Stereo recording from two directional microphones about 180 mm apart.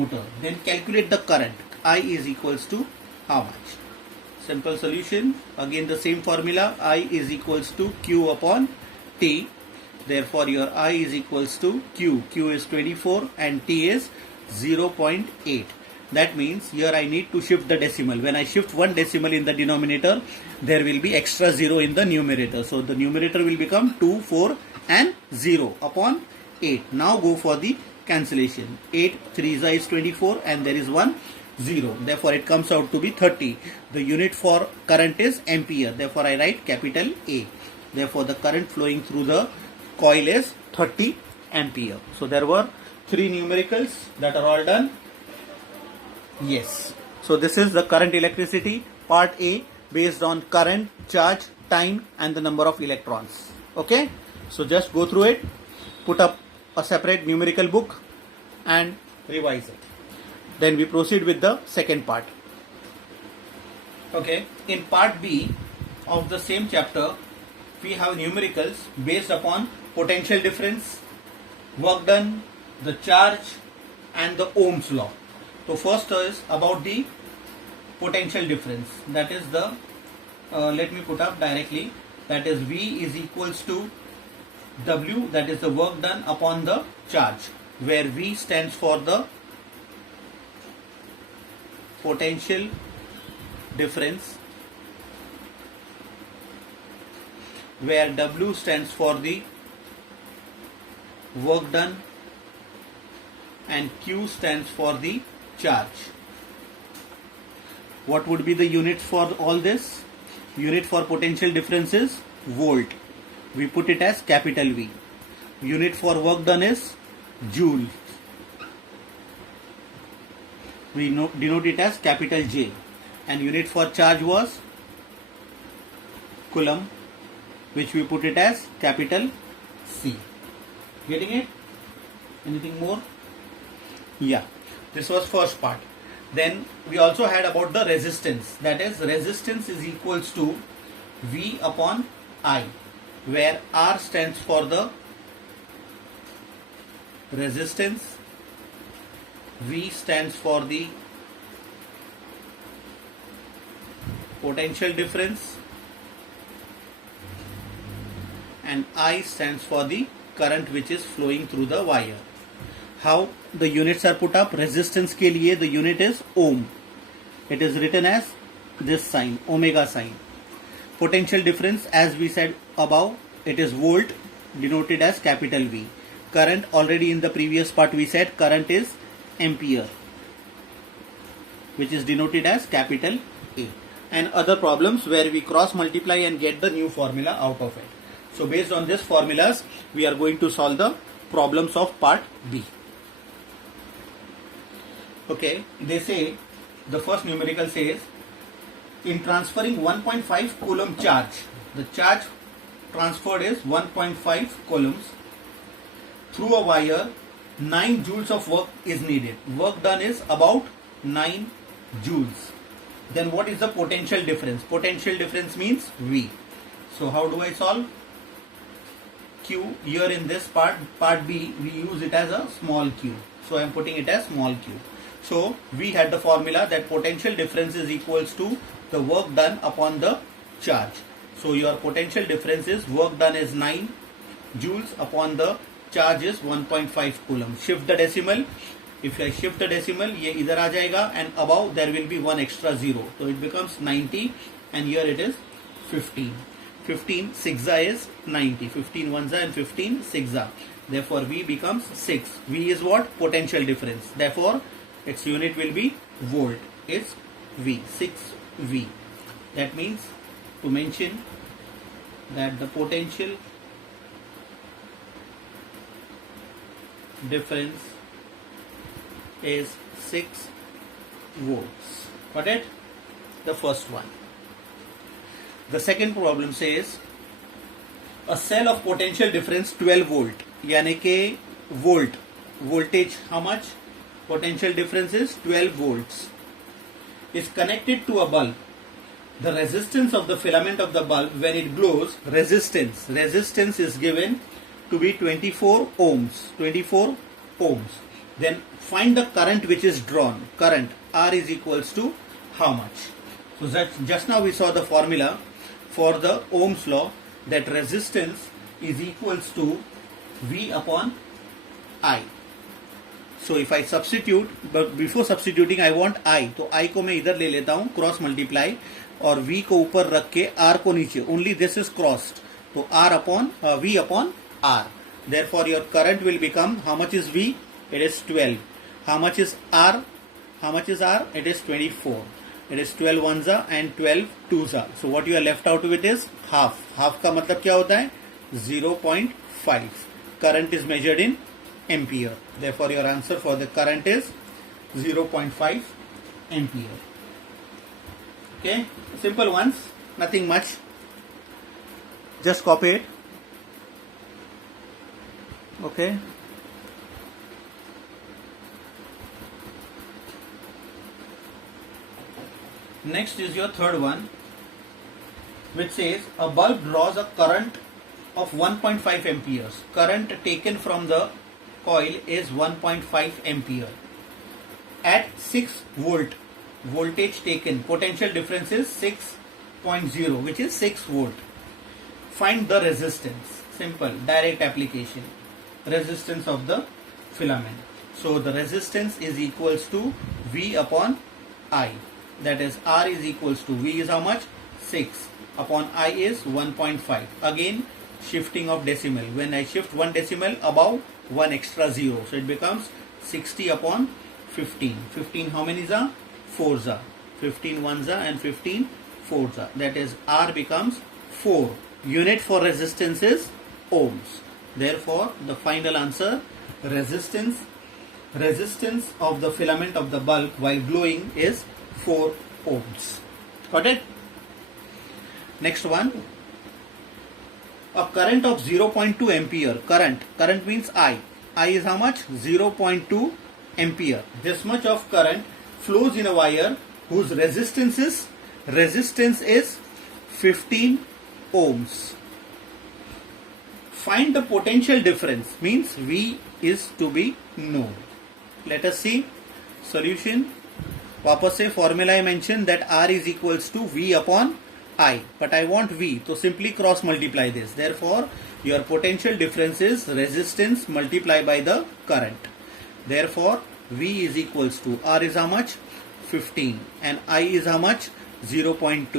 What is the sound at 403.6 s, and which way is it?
Speech, 60° left (ahead or behind).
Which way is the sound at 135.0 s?
60° left (ahead or behind).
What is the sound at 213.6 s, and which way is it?
Speech, 60° left (ahead or behind).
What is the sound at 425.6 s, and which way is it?
Speech, 60° left (ahead or behind).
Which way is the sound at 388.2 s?
65° left (ahead or behind).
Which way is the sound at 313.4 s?
60° left (ahead or behind).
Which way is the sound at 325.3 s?
50° left (ahead or behind).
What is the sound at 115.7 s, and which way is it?
Speech, 65° left (ahead or behind).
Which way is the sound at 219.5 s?
65° left (ahead or behind).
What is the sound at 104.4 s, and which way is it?
Speech, 65° left (ahead or behind).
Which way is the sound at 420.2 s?
55° left (ahead or behind).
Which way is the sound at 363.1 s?
60° left (ahead or behind).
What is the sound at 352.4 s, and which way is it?
Speech, 20° left (ahead or behind).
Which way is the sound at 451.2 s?
55° left (ahead or behind).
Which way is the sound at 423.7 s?
35° left (ahead or behind).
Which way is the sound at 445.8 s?
55° left (ahead or behind).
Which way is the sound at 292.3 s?
60° left (ahead or behind).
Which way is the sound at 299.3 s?
60° left (ahead or behind).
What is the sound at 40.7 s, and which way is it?
Speech, 20° left (ahead or behind).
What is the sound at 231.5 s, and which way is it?
Speech, 65° left (ahead or behind).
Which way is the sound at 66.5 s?
65° left (ahead or behind).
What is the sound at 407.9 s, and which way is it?
Speech, 60° left (ahead or behind).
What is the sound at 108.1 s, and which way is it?
Speech, 60° left (ahead or behind).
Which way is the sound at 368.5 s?
60° left (ahead or behind).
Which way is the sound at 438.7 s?
60° left (ahead or behind).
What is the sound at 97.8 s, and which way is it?
Speech, 65° left (ahead or behind).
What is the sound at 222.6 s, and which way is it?
Speech, 65° left (ahead or behind).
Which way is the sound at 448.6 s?
50° left (ahead or behind).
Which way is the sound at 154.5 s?
65° left (ahead or behind).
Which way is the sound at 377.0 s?
60° left (ahead or behind).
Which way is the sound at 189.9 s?
35° left (ahead or behind).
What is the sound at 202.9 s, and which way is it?
Speech, 60° left (ahead or behind).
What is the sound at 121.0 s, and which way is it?
Speech, 60° left (ahead or behind).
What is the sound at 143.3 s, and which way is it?
Speech, 60° left (ahead or behind).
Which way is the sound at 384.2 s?
60° left (ahead or behind).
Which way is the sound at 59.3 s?
45° left (ahead or behind).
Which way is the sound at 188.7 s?
60° left (ahead or behind).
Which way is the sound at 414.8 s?
60° left (ahead or behind).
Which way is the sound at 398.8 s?
60° left (ahead or behind).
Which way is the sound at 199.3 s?
60° left (ahead or behind).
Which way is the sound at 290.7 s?
25° left (ahead or behind).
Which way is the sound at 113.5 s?
55° left (ahead or behind).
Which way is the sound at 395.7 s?
60° left (ahead or behind).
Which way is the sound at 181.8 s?
55° left (ahead or behind).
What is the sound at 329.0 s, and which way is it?
Speech, 45° left (ahead or behind).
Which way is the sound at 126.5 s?
55° left (ahead or behind).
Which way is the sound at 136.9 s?
60° left (ahead or behind).